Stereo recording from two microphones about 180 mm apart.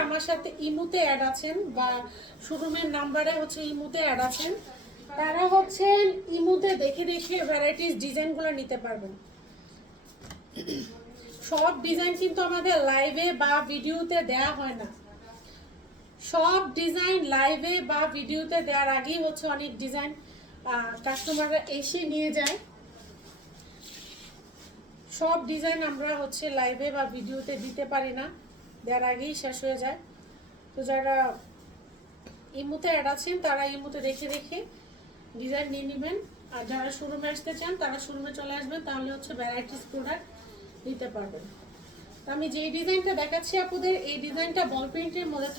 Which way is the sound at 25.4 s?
30° right (ahead or behind).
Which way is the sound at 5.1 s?
20° right (ahead or behind).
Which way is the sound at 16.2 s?
30° right (ahead or behind).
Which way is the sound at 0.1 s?
25° right (ahead or behind).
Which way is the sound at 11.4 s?
30° right (ahead or behind).